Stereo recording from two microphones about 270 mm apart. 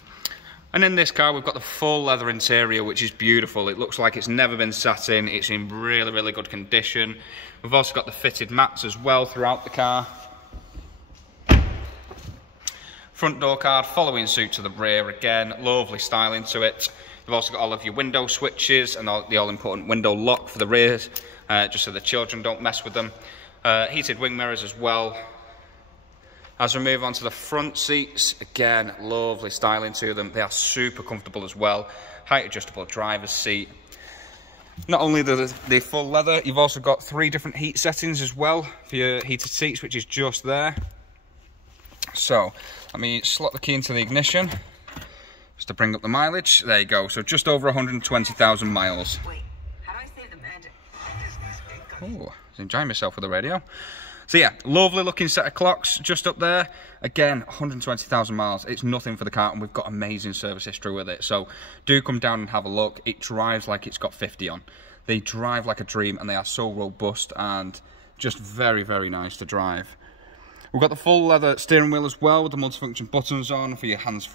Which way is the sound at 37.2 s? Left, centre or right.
Centre.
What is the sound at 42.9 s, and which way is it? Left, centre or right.
Speech, centre.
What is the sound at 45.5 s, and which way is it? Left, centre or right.
Speech, centre.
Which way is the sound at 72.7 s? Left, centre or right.
Right.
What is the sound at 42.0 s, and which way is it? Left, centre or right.
Speech, centre.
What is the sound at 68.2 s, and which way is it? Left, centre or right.
Speech, right.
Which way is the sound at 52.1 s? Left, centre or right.
Centre.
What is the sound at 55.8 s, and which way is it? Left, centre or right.
A man's voice, centre.